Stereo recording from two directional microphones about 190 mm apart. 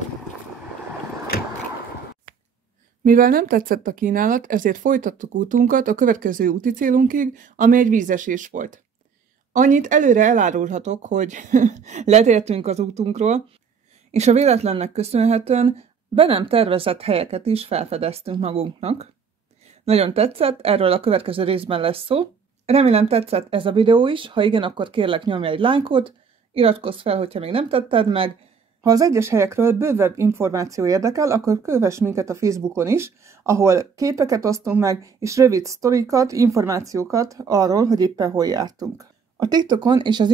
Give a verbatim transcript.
Mivel nem tetszett a kínálat, ezért folytattuk útunkat a következő úti célunkig, ami egy vízesés volt. Annyit előre elárulhatok, hogy letértünk az útunkról, és a véletlennek köszönhetően be nem tervezett helyeket is felfedeztünk magunknak. Nagyon tetszett, erről a következő részben lesz szó. Remélem tetszett ez a videó is, ha igen, akkor kérlek nyomj egy lájkot, iratkozz fel, hogyha még nem tetted meg. Ha az egyes helyekről bővebb információ érdekel, akkor kövess minket a Facebookon is, ahol képeket osztunk meg, és rövid sztorikat, információkat arról, hogy éppen hol jártunk. A TikTokon és az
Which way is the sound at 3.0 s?
45° right (ahead or behind).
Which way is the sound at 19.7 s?
30° right (ahead or behind).